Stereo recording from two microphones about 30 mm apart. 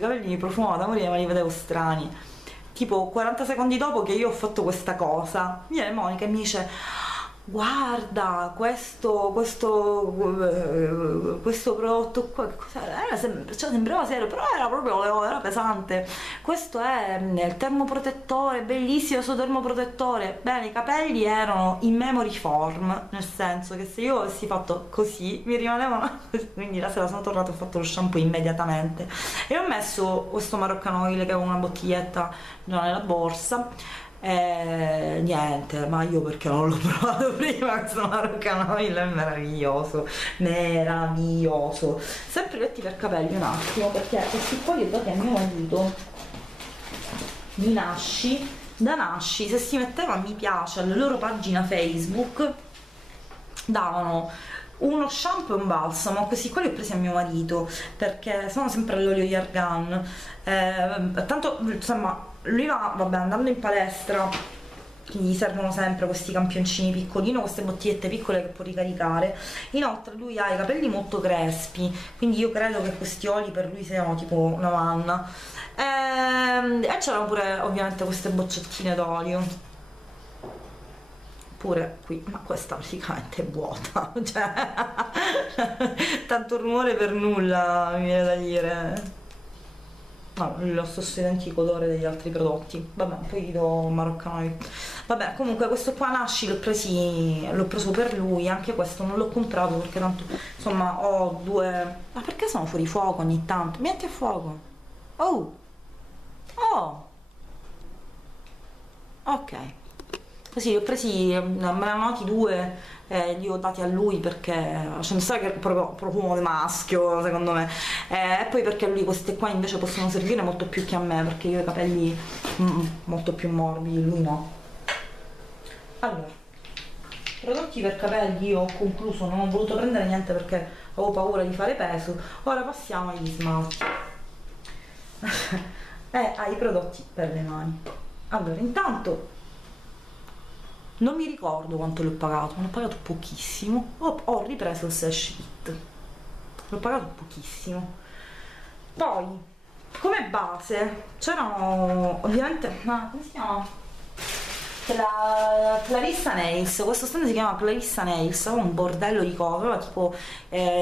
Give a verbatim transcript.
I capelli mi profumano da morire, ma li vedevo strani. Tipo quaranta secondi dopo che io ho fatto questa cosa, viene Monica e mi dice: guarda questo questo questo prodotto qua, era sem cioè, sembrava serio, però era proprio era pesante. Questo è il termoprotettore, bellissimo questo termoprotettore. Bene, i capelli erano in memory form, nel senso che se io avessi fatto così mi rimanevano così. Quindi la sera sono tornata e ho fatto lo shampoo immediatamente e ho messo questo Moroccan Oil che avevo una bottiglietta già nella borsa. Eh, niente, ma io perché non l'ho provato prima? Questo Moroccan Oil è meraviglioso, meraviglioso. Sempre letti per capelli un attimo, perché questi qua li ho dati a mio marito di Nasci, da Nasci. Se si metteva mi piace alla loro pagina Facebook davano uno shampoo e un balsamo. Questi qua li ho presi a mio marito perché sono sempre all'olio di argan, eh, tanto insomma lui va, vabbè, andando in palestra gli servono sempre questi campioncini piccolini, queste bottigliette piccole che può ricaricare. Inoltre lui ha i capelli molto crespi, quindi io credo che questi oli per lui siano tipo una manna, e, e c'erano pure ovviamente queste boccettine d'olio pure qui, ma questa praticamente è vuota, cioè tanto rumore per nulla, mi viene da dire. No, lo stesso identico odore degli altri prodotti. Vabbè, poi gli do Moroccan Oil. Vabbè, comunque questo qua Nasci l'ho presi, l'ho preso per lui. Anche questo non l'ho comprato perché tanto insomma ho due. Ma perché sono fuori fuoco ogni tanto? Metti a fuoco. Oh oh ok, così li ho presi, me ne hanno noti due, eh, li ho dati a lui perché cioè, mi sa che è proprio profumo di maschio secondo me, eh, e poi perché lui queste qua invece possono servire molto più che a me, perché io ho i capelli mm, molto più morbidi, lui no. Allora, prodotti per capelli io ho concluso, non ho voluto prendere niente perché avevo paura di fare peso. Ora passiamo agli smalti e ai prodotti per le mani. Allora, intanto non mi ricordo quanto l'ho pagato, ma l'ho pagato pochissimo. Ho, ho ripreso il Sesh Kit, l'ho pagato pochissimo. Poi come base c'erano ovviamente, ma come si chiama? La Clarissa Nails, questo stand si chiama Clarissa Nails, un bordello di cose, tipo eh,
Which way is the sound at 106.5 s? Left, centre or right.
Centre.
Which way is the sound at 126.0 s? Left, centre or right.
Centre.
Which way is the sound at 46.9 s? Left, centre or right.
Centre.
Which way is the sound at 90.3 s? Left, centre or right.
Centre.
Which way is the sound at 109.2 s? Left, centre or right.
Centre.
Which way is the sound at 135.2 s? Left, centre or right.
Centre.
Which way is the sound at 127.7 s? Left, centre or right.
Centre.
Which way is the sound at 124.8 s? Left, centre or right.
Centre.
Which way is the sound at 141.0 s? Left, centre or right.
Centre.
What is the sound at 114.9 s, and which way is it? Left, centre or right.
Speech, centre.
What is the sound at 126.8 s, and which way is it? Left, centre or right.
Dog, centre.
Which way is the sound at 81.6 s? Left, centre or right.
Centre.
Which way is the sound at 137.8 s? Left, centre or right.
Centre.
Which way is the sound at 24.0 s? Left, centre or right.
Centre.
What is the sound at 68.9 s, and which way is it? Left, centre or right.
Speech, centre.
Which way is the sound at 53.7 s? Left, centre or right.
Centre.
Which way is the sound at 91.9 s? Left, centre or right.
Centre.